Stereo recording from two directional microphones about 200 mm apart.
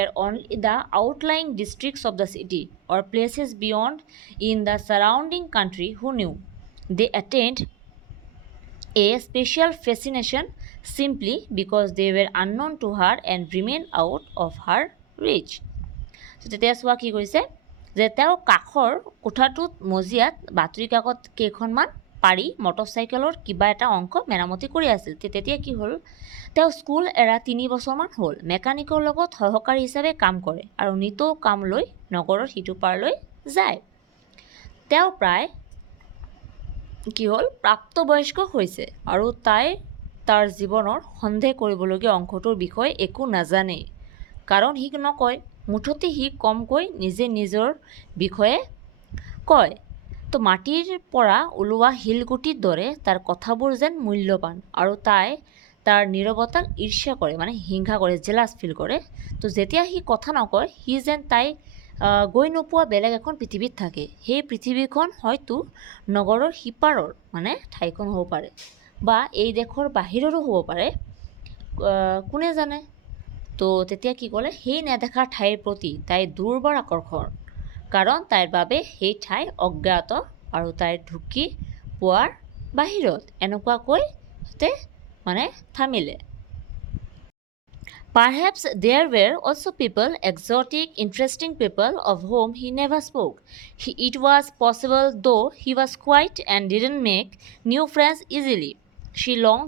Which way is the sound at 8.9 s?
45° right (ahead or behind).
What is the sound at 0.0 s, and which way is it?
A woman's voice, 45° right (ahead or behind).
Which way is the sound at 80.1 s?
40° right (ahead or behind).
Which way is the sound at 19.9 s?
45° right (ahead or behind).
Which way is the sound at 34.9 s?
45° right (ahead or behind).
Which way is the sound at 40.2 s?
50° right (ahead or behind).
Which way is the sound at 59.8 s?
45° right (ahead or behind).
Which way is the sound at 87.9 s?
50° right (ahead or behind).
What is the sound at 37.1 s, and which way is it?
A woman's voice, 50° right (ahead or behind).